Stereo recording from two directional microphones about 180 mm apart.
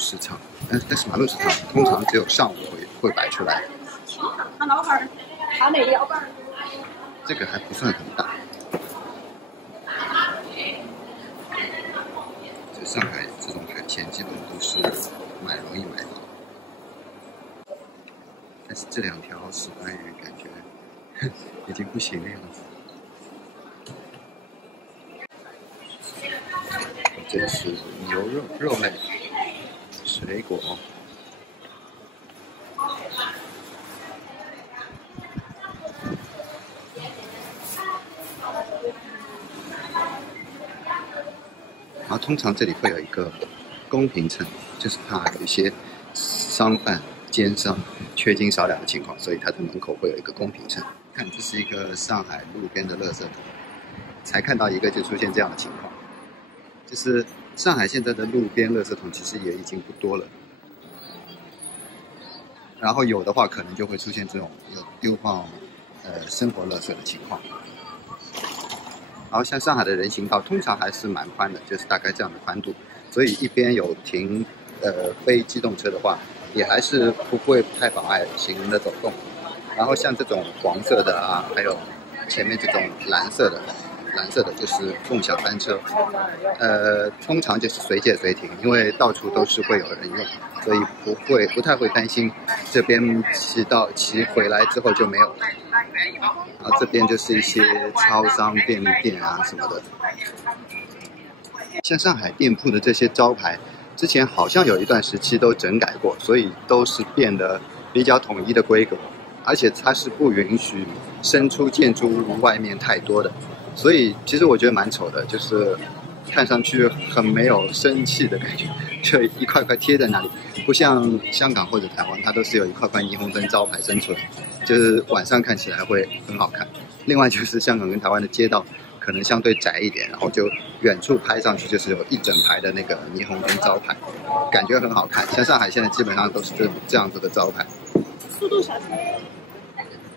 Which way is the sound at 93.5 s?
55° left (ahead or behind).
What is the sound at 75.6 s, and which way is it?
Speech, 15° left (ahead or behind).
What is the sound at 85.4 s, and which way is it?
Speech, 30° left (ahead or behind).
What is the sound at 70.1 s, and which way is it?
Speech, 15° left (ahead or behind).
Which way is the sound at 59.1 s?
20° right (ahead or behind).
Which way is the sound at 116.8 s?
25° left (ahead or behind).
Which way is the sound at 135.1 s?
30° left (ahead or behind).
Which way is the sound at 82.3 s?
55° left (ahead or behind).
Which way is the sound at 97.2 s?
55° left (ahead or behind).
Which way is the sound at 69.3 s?
15° left (ahead or behind).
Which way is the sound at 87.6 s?
55° left (ahead or behind).